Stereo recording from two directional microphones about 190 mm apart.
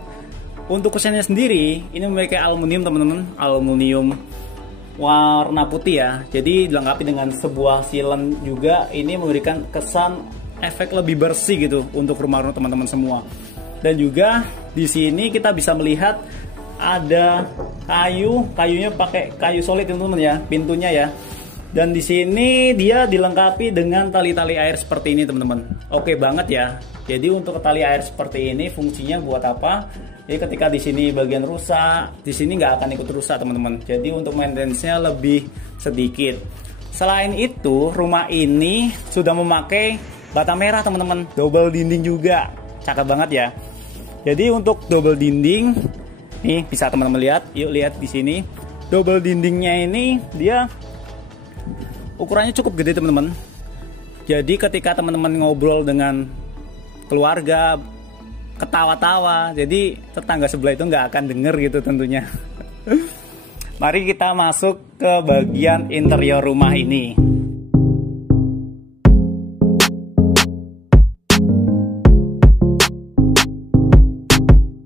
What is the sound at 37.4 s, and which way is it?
A man's voice, 50° left (ahead or behind).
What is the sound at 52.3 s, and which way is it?
Speech, 55° left (ahead or behind).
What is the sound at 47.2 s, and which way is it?
A man's voice, 35° left (ahead or behind).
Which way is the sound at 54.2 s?
55° left (ahead or behind).